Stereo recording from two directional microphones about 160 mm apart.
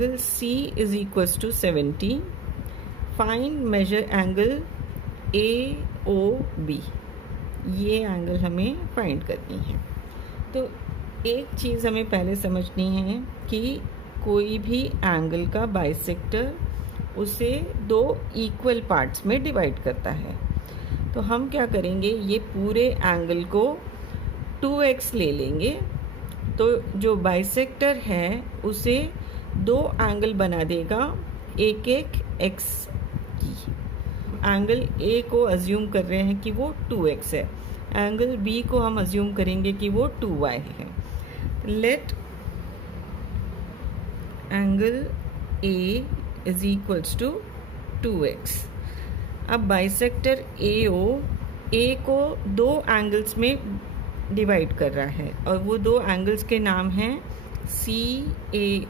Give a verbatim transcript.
C is equals to seventy. Find measure angle A O B. ये angle हमें find करनी है। तो एक चीज़ हमें पहले समझनी है कि कोई भी एंगल का बाइसेक्टर उसे दो इक्वल पार्ट्स में डिवाइड करता है। तो हम क्या करेंगे, ये पूरे एंगल को टू एक्स ले लेंगे। तो जो बाइसेक्टर है उसे दो एंगल बना देगा एक एक एक्स की। एंगल ए को अज्यूम कर रहे हैं कि वो टू एक्स है, एंगल बी को हम अज्यूम करेंगे कि वो टू वाई है। Let angle A is equals to to x. अब बाइसेक्टर ए ओ ए को दो एंगल्स में डिवाइड कर रहा है और वो दो एंगल्स के नाम हैं सी ए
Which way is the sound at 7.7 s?
45° right (ahead or behind).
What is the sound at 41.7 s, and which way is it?
Speech, 55° right (ahead or behind).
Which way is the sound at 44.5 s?
70° right (ahead or behind).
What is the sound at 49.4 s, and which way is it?
Speech, 55° right (ahead or behind).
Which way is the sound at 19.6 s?
30° right (ahead or behind).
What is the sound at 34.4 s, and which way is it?
A woman's voice, 45° right (ahead or behind).